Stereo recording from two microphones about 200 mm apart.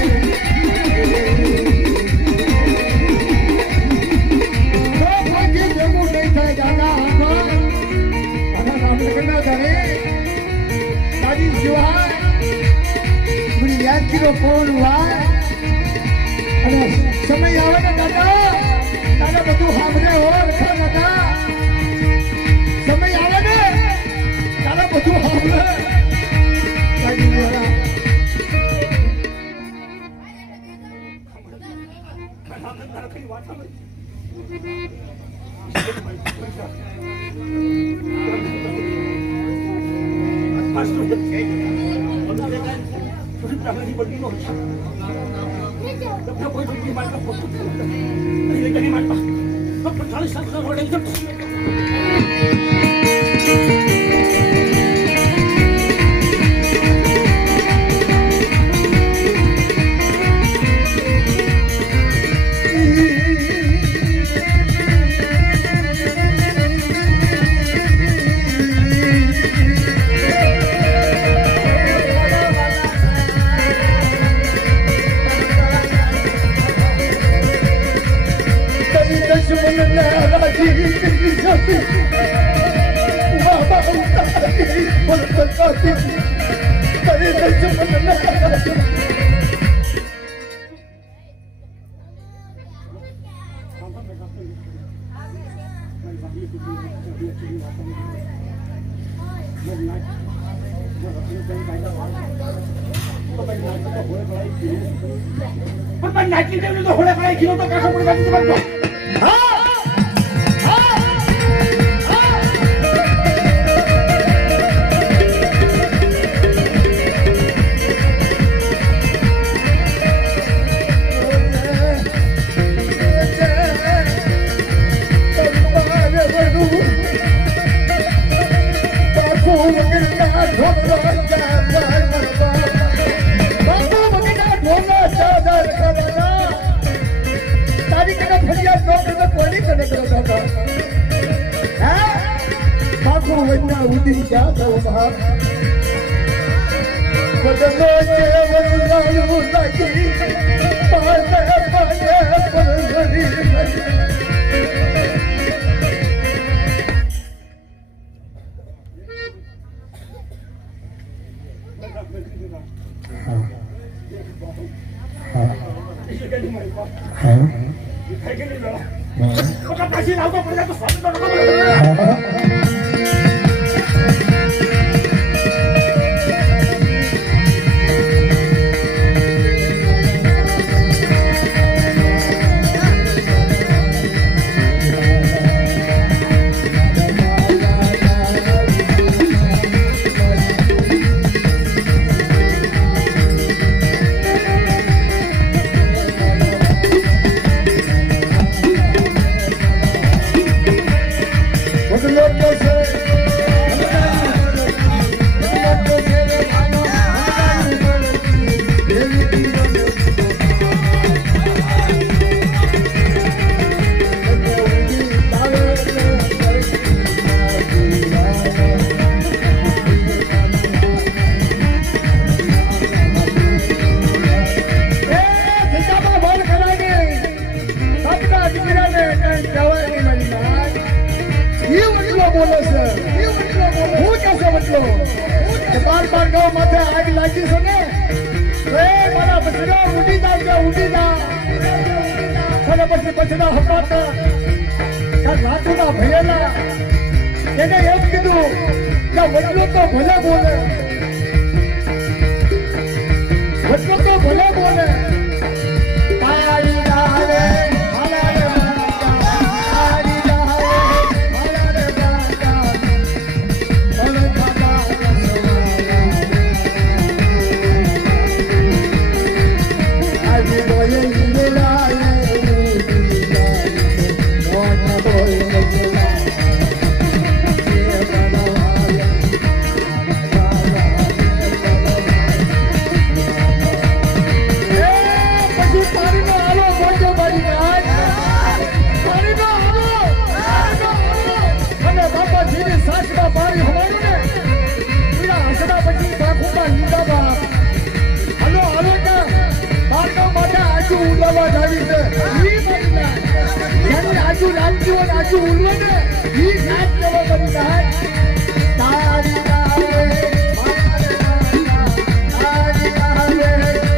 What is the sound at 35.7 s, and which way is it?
Cough, centre (ahead or behind).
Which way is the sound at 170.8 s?
60° right (ahead or behind).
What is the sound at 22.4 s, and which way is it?
Music, 60° right (ahead or behind).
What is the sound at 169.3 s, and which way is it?
Speech, 25° right (ahead or behind).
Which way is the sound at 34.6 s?
55° right (ahead or behind).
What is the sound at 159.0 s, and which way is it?
Vehicle, 60° right (ahead or behind).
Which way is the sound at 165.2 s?
60° right (ahead or behind).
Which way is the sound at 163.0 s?
60° right (ahead or behind).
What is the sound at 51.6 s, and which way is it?
Music, 55° right (ahead or behind).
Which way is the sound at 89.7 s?
60° right (ahead or behind).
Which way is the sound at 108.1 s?
60° right (ahead or behind).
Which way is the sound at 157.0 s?
60° right (ahead or behind).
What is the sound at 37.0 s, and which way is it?
Music, 55° right (ahead or behind).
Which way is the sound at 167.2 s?
60° right (ahead or behind).